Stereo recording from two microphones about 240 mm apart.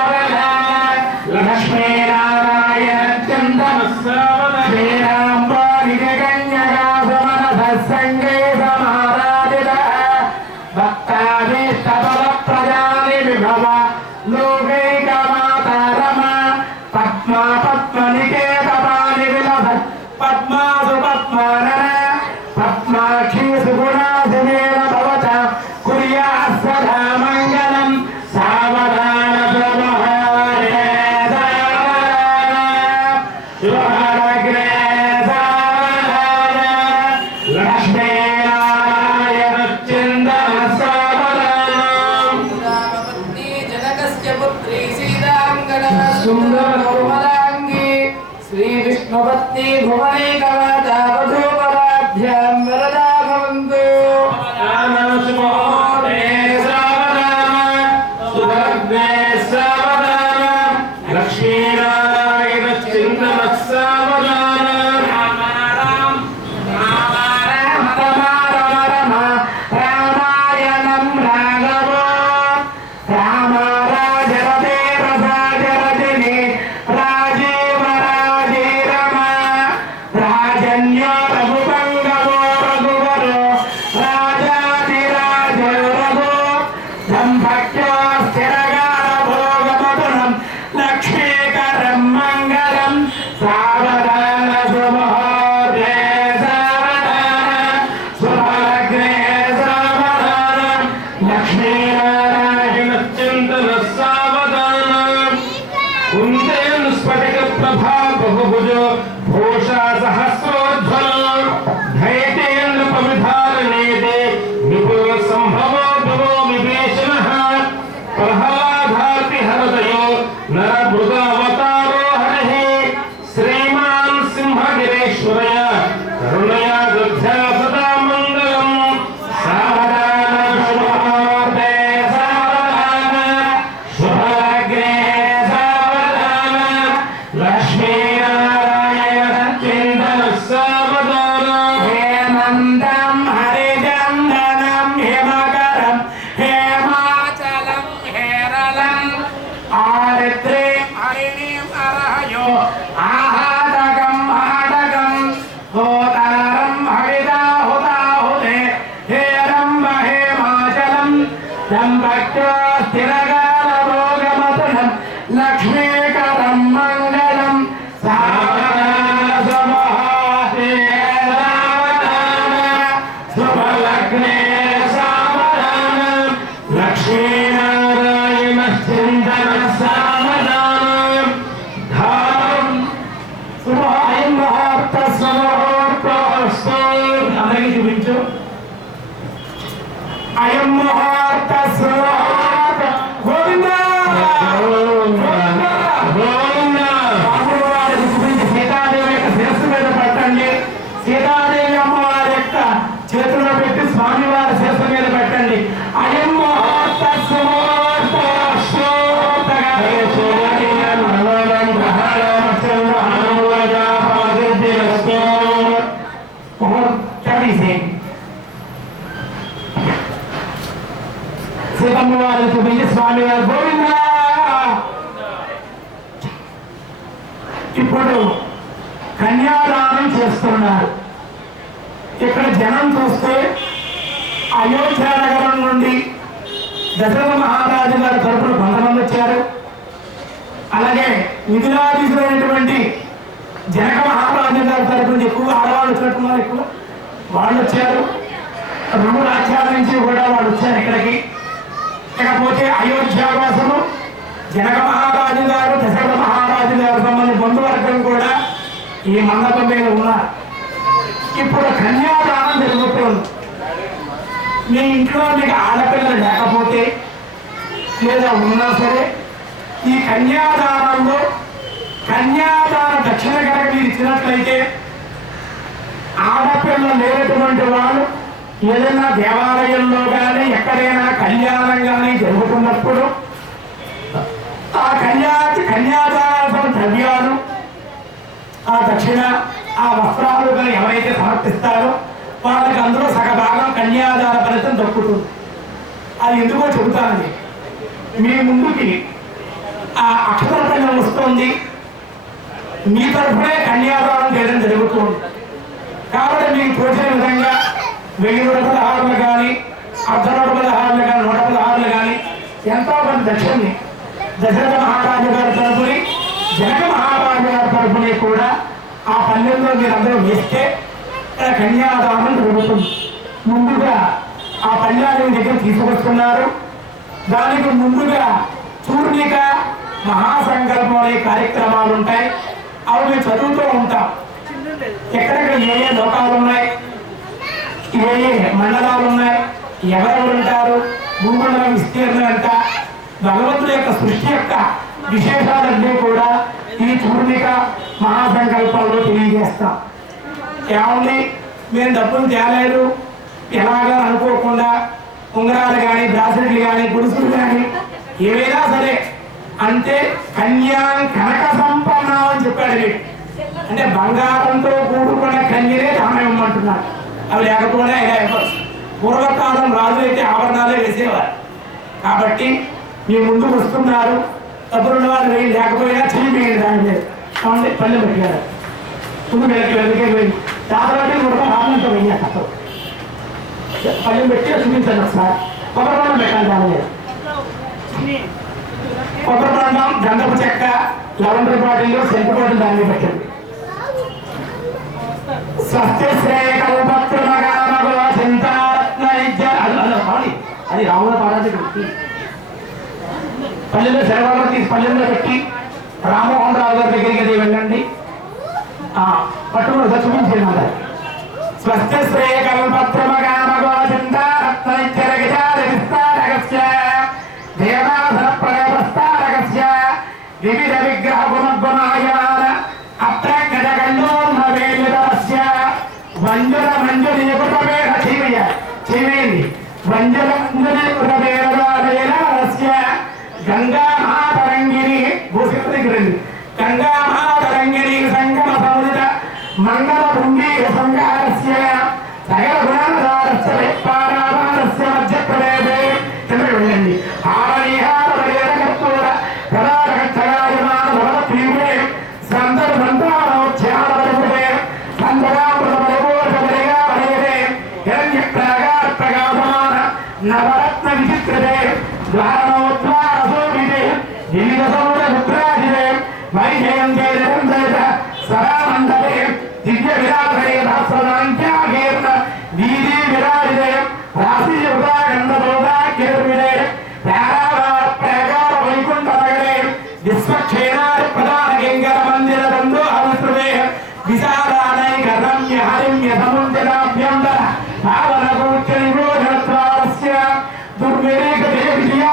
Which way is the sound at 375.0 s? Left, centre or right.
Centre.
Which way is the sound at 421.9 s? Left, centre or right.
Centre.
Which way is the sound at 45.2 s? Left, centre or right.
Centre.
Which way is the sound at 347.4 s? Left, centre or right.
Centre.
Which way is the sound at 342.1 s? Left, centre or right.
Centre.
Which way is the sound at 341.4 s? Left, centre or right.
Centre.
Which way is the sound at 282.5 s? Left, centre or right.
Centre.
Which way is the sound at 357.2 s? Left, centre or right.
Centre.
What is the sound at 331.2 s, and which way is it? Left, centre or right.
A man's voice, centre.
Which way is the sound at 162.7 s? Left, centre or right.
Centre.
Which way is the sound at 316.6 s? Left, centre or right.
Centre.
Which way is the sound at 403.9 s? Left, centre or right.
Centre.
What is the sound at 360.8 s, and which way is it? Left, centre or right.
A man's voice, centre.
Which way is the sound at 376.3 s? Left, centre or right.
Centre.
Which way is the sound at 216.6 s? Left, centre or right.
Centre.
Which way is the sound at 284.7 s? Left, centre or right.
Centre.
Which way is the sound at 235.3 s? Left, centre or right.
Centre.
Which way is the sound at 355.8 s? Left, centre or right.
Centre.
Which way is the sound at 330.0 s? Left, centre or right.
Centre.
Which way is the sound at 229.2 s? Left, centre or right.
Centre.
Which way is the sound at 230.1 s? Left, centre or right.
Centre.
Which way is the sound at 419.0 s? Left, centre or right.
Centre.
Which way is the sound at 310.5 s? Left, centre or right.
Centre.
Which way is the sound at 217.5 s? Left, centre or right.
Right.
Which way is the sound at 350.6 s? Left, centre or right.
Centre.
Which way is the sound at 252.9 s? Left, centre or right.
Centre.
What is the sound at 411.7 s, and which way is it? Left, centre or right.
Speech, centre.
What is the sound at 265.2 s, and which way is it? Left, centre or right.
A man's voice, centre.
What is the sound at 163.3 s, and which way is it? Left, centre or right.
Music, centre.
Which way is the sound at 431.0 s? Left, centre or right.
Centre.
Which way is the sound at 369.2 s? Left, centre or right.
Centre.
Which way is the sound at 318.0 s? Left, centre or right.
Centre.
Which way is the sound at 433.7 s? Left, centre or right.
Centre.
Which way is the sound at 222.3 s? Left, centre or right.
Right.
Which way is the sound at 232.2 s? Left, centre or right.
Centre.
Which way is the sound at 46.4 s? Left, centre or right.
Centre.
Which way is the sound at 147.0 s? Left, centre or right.
Centre.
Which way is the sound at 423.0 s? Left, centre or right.
Centre.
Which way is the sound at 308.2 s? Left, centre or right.
Centre.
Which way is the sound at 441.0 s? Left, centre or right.
Centre.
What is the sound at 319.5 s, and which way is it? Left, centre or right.
A man's voice, centre.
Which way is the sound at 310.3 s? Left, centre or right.
Centre.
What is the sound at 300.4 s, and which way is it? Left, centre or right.
A man's voice, centre.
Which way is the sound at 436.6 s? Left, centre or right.
Centre.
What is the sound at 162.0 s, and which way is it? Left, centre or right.
Music, centre.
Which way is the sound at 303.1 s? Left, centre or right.
Centre.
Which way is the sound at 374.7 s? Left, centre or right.
Centre.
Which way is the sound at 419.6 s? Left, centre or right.
Centre.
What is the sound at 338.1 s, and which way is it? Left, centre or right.
Speech, centre.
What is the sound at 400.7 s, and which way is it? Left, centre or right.
Speech, centre.